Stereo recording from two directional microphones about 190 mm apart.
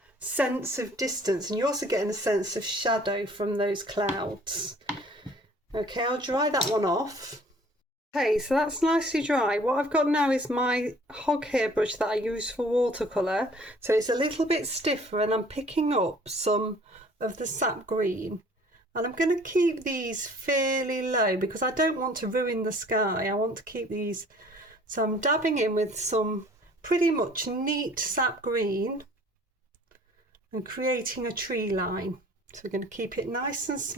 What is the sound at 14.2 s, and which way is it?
Speech, 30° right (ahead or behind).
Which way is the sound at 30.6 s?
50° right (ahead or behind).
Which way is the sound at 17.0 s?
40° right (ahead or behind).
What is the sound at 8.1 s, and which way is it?
Speech, centre (ahead or behind).